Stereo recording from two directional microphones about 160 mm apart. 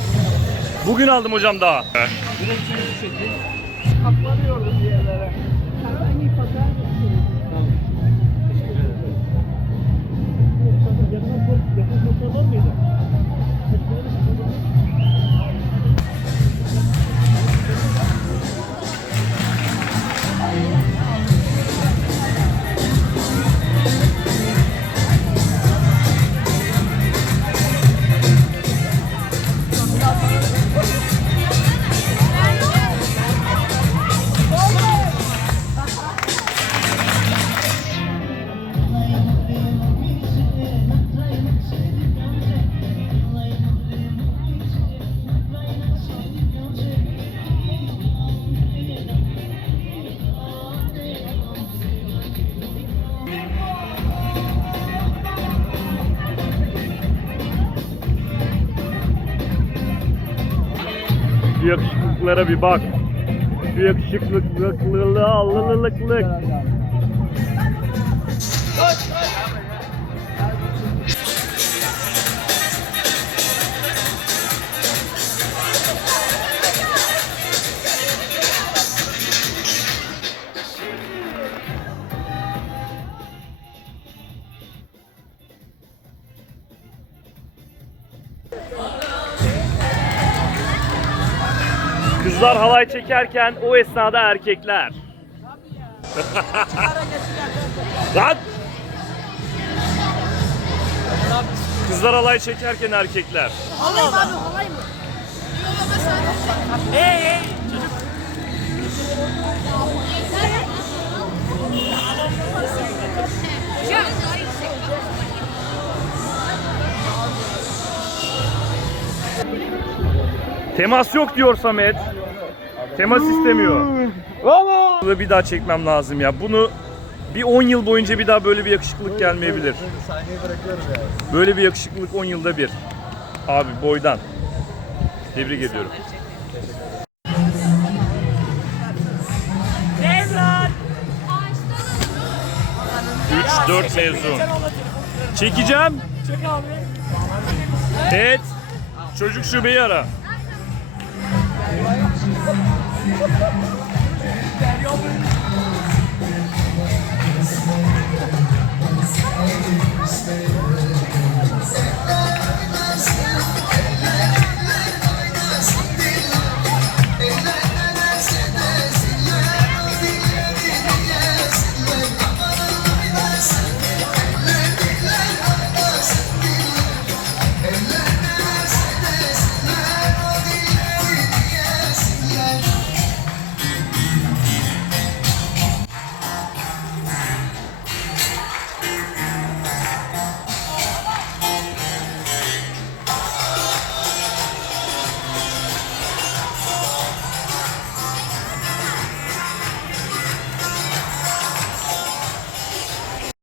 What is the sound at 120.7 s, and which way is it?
Speech, 15° left (ahead or behind).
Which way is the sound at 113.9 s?
90° left.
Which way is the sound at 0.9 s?
20° right (ahead or behind).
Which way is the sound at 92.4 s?
10° left (ahead or behind).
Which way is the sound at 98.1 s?
10° left (ahead or behind).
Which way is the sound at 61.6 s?
5° left (ahead or behind).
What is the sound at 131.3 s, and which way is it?
Speech, 20° left (ahead or behind).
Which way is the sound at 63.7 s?
10° left (ahead or behind).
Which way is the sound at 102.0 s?
15° left (ahead or behind).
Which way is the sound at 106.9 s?
50° left (ahead or behind).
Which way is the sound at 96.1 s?
10° left (ahead or behind).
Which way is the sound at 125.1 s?
15° left (ahead or behind).